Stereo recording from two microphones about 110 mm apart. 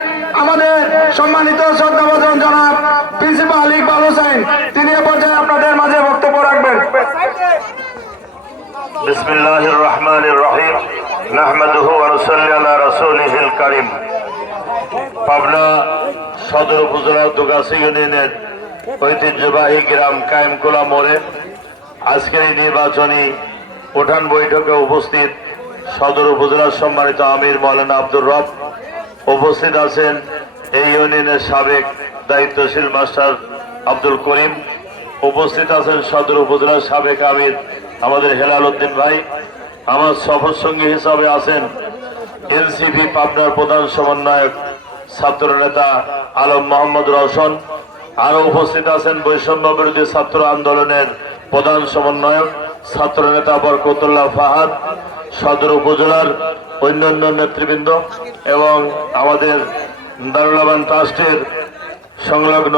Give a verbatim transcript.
আমাদের সম্মানিত শ্রদ্ধাভাজন জনাব প্রিন্সিপাল ইকবাল হোসেন তিনি এ পর্যায়ে আপনাদের মাঝে বক্তব্য রাখবেন। বিসমিল্লাহির রহমানির রহিম নাহমাদুহু ওয়া নুসাল্লি আলা রাসূলিহিল কারীম। পাবনা সদর উপজেলা দুগাছি ইউনিয়নের ঐতিহ্যবাহী গ্রাম কায়েমকুলা মোড়ে আজকের এই নির্বাচনী উঠান বৈঠকে উপস্থিত সদর উপজেলার সম্মানিত আমির মাওলানা আব্দুর রব, উপস্থিত আছেন এই ইউনিয়নের সাবেক দায়িত্বশীল মাস্টার আব্দুল করিম, উপস্থিত আছেন সদর উপজেলার সাবেক আমির আমাদের হেলাল উদ্দিন ভাই, আমার সফর সঙ্গী হিসাবে আছেন এনসিপি পাবনার প্রধান সমন্বয়ক ছাত্র নেতা আলম মোহাম্মদ রওশন, আরো উপস্থিত আছেন বৈষম্য বিরোধী ছাত্র আন্দোলনের প্রধান সমন্বয়ক ছাত্র নেতা বরকতুল্লাহ ফাহাদ, সদর উপজেলার অন্যান্য নেতৃবৃন্দ এবং আমাদের দারুল আমান ট্রাস্টের সংলগ্ন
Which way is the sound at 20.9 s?
45° left (ahead or behind).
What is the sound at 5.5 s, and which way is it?
A man's voice, 20° left (ahead or behind).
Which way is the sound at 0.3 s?
40° left (ahead or behind).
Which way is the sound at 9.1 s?
20° left (ahead or behind).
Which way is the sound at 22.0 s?
40° left (ahead or behind).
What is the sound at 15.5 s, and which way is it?
A man's voice, 50° left (ahead or behind).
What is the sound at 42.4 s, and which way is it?
A man's voice, 45° left (ahead or behind).